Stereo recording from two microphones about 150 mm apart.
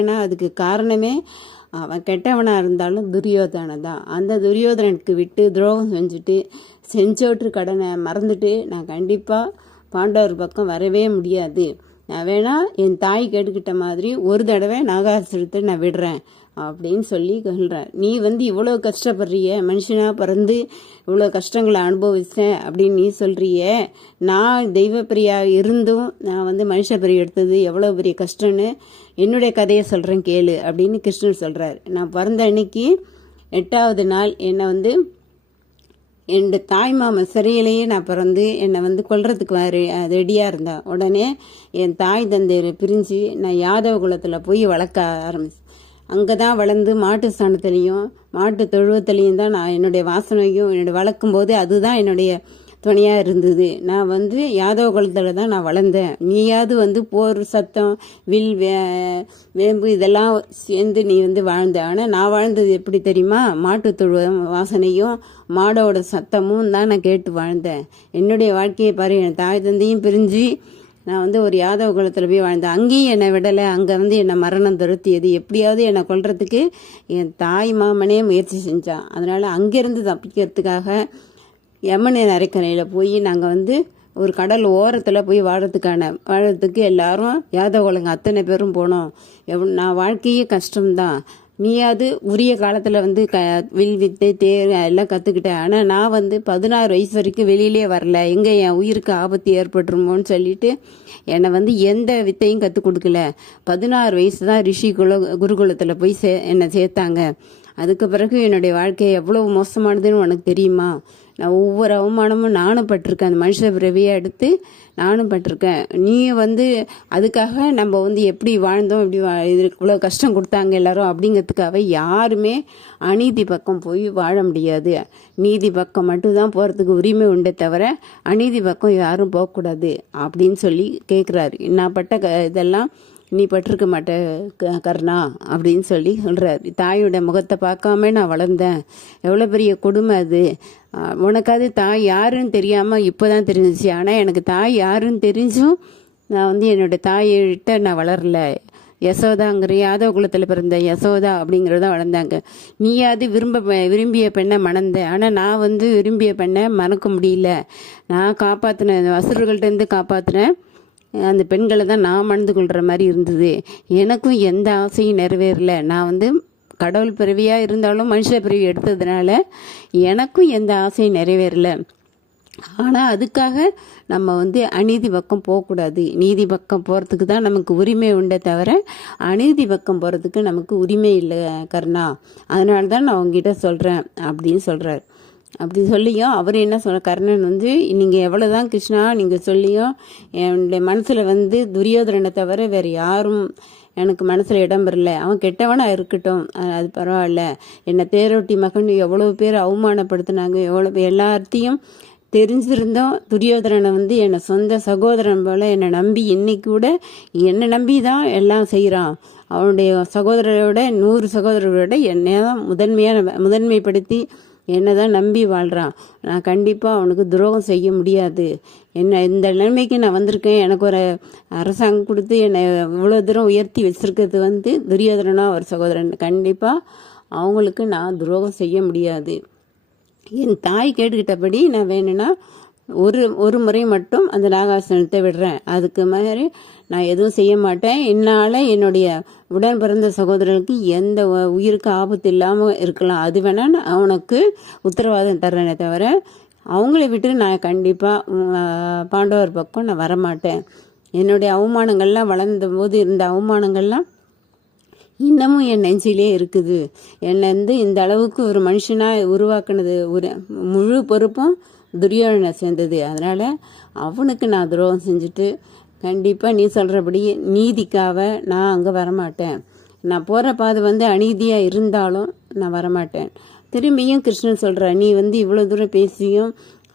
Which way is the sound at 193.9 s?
45° left (ahead or behind).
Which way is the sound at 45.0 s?
40° left (ahead or behind).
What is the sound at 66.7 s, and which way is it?
Speech, 60° left (ahead or behind).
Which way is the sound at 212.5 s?
40° left (ahead or behind).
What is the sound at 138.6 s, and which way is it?
Speech, 60° left (ahead or behind).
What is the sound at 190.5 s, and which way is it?
Speech, 30° left (ahead or behind).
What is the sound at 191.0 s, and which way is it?
Speech, 45° left (ahead or behind).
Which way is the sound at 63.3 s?
60° left (ahead or behind).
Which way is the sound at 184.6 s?
45° left (ahead or behind).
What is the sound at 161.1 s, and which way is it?
Speech, 65° left (ahead or behind).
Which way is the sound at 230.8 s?
55° left (ahead or behind).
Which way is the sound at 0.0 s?
40° left (ahead or behind).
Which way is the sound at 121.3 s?
65° left (ahead or behind).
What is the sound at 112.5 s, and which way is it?
A woman's voice, 60° left (ahead or behind).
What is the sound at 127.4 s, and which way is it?
Speech, 60° left (ahead or behind).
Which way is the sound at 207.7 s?
50° left (ahead or behind).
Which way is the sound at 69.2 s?
50° left (ahead or behind).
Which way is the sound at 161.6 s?
70° left (ahead or behind).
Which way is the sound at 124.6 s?
50° left (ahead or behind).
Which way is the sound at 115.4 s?
65° left (ahead or behind).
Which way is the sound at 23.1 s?
40° left (ahead or behind).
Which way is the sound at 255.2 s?
40° left (ahead or behind).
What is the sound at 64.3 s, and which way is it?
Speech, 40° left (ahead or behind).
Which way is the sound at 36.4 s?
40° left (ahead or behind).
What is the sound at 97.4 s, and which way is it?
A woman's voice, 75° left (ahead or behind).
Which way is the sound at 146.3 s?
50° left (ahead or behind).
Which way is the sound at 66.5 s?
30° left (ahead or behind).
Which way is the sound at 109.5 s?
55° left (ahead or behind).